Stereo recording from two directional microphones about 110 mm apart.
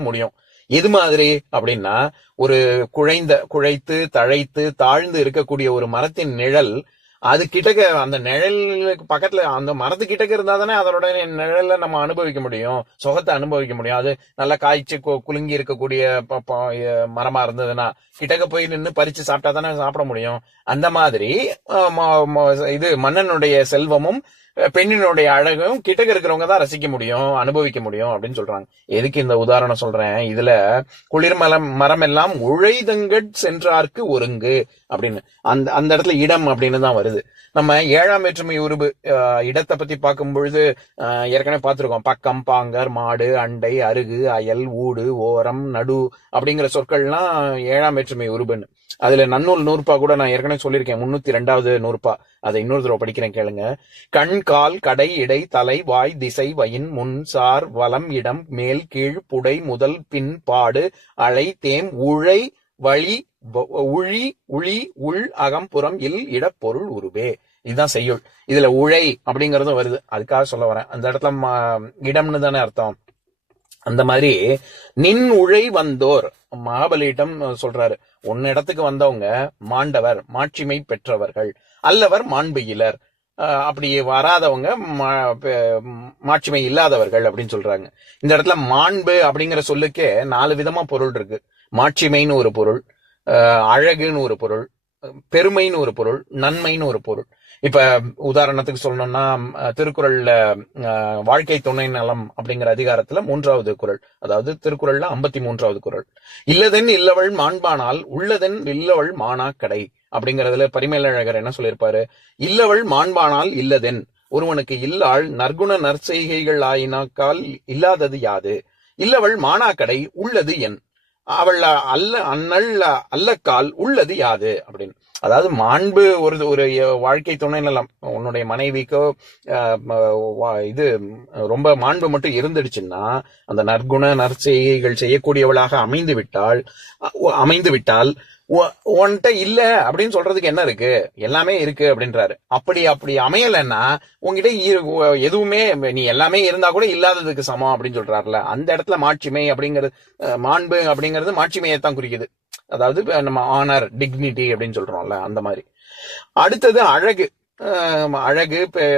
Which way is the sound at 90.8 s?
40° right (ahead or behind).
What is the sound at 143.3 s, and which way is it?
Speech, 35° right (ahead or behind).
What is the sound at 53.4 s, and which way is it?
Speech, 45° right (ahead or behind).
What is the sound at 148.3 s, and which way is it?
Speech, 55° right (ahead or behind).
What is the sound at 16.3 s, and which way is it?
A man's voice, 35° right (ahead or behind).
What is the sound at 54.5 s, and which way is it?
Speech, 45° right (ahead or behind).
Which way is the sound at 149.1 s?
40° right (ahead or behind).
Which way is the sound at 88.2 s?
50° right (ahead or behind).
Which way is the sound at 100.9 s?
30° right (ahead or behind).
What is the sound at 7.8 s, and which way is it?
A man's voice, 30° right (ahead or behind).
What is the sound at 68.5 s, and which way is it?
Speech, 40° right (ahead or behind).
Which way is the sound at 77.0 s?
55° right (ahead or behind).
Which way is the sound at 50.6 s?
50° right (ahead or behind).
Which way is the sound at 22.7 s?
35° right (ahead or behind).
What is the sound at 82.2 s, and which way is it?
Speech, 40° right (ahead or behind).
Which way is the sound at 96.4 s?
40° right (ahead or behind).